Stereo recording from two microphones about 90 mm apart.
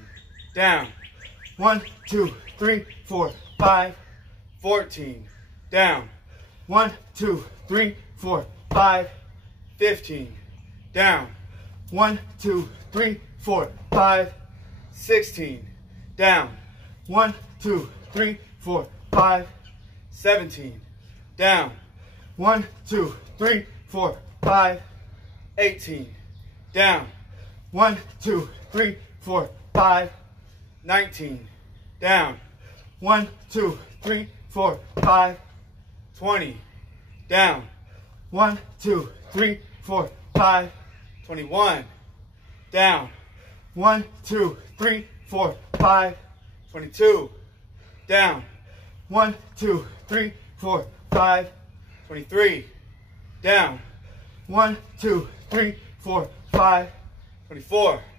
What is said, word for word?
down. One, two, three, four, five, fourteen, down. One, two, three, four, five, fifteen, down. One, two, three, four, five, sixteen, down. One, two, three, four, five, seventeen, down. One, two, three, four, five, eighteen, down. One, two, three, four, five, nineteen, down. One, two, three, four, five, twenty, down. One, two, three, four, five, twenty-one, down. One, two, three, four, five, twenty-two, down. One, two, three, four, five, twenty-three, down. One, two, three, four, five, twenty-four,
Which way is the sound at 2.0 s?
50° right (ahead or behind).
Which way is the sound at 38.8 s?
55° right (ahead or behind).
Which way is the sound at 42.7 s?
25° left (ahead or behind).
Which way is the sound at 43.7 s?
45° right (ahead or behind).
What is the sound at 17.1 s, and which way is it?
A man's voice, 55° right (ahead or behind).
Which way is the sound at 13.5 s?
40° right (ahead or behind).